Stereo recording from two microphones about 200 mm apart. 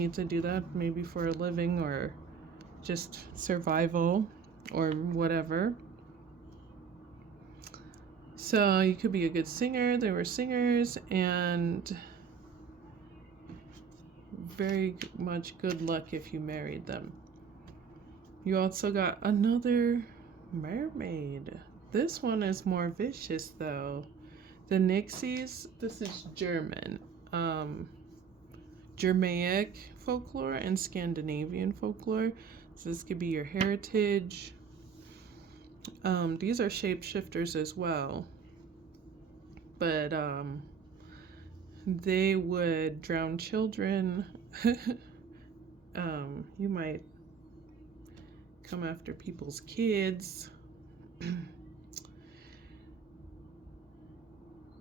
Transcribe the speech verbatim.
need to do that maybe for a living or just survival or whatever. So you could be a good singer. They were singers and very much good luck if you married them. You also got another mermaid. This one is more vicious though. The Nixies, this is German. Um, Germanic folklore and Scandinavian folklore. So this could be your heritage. Um, these are shapeshifters as well. But um, they would drown children. um, you might come after people's kids.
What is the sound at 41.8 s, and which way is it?
Speech, 50° right (ahead or behind).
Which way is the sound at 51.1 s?
55° right (ahead or behind).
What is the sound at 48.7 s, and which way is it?
Speech, 55° right (ahead or behind).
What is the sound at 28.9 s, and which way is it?
Speech, 50° right (ahead or behind).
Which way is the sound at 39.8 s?
50° right (ahead or behind).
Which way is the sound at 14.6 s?
55° right (ahead or behind).